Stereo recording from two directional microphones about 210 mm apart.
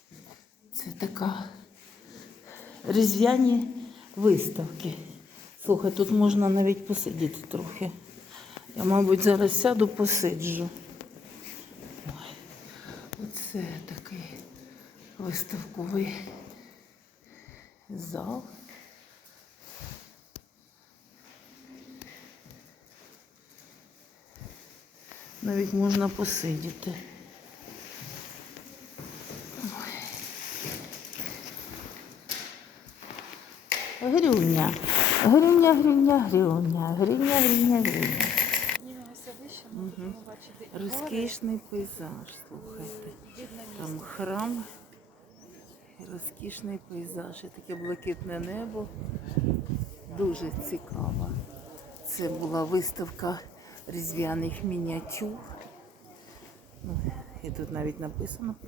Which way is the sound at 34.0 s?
15° left (ahead or behind).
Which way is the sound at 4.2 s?
10° right (ahead or behind).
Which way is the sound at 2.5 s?
10° left (ahead or behind).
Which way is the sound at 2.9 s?
Centre (ahead or behind).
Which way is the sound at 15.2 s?
15° left (ahead or behind).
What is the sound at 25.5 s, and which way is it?
Speech, centre (ahead or behind).